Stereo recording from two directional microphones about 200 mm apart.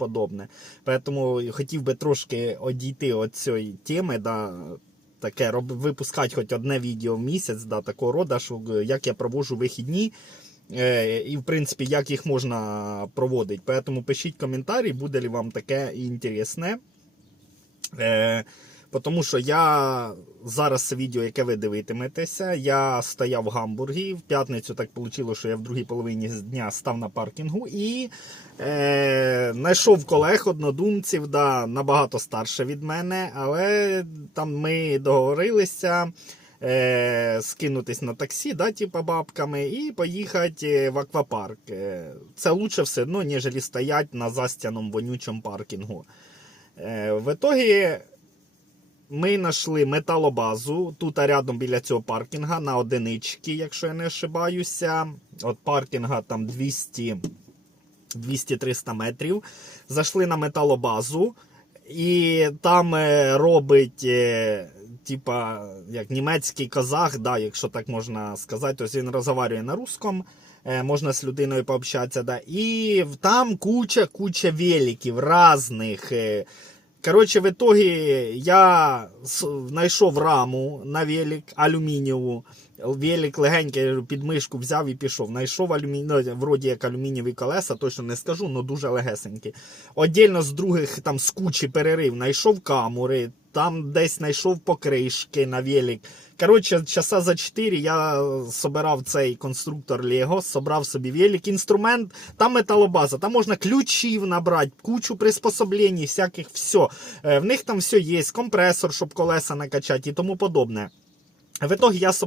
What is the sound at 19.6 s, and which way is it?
Speech, centre (ahead or behind).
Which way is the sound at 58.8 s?
Centre (ahead or behind).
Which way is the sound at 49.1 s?
Centre (ahead or behind).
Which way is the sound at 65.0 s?
Centre (ahead or behind).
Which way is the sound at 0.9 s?
Centre (ahead or behind).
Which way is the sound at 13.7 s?
5° right (ahead or behind).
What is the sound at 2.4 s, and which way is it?
Speech, 25° right (ahead or behind).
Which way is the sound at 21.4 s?
20° right (ahead or behind).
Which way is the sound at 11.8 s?
Centre (ahead or behind).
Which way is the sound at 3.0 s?
5° right (ahead or behind).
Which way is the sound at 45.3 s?
Centre (ahead or behind).